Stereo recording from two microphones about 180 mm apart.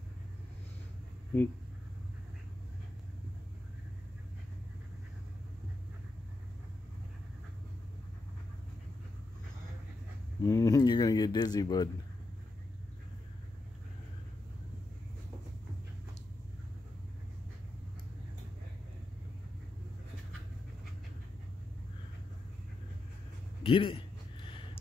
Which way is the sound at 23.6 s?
30° left (ahead or behind).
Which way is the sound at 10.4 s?
20° left (ahead or behind).